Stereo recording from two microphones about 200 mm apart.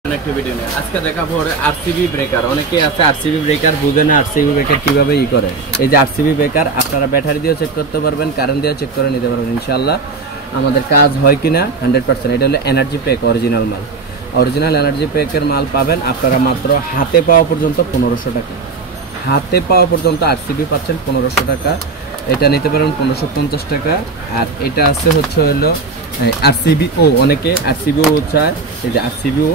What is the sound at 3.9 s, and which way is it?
Speech, 45° left (ahead or behind).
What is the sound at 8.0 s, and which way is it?
Speech, 50° left (ahead or behind).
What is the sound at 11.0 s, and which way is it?
Speech, 50° left (ahead or behind).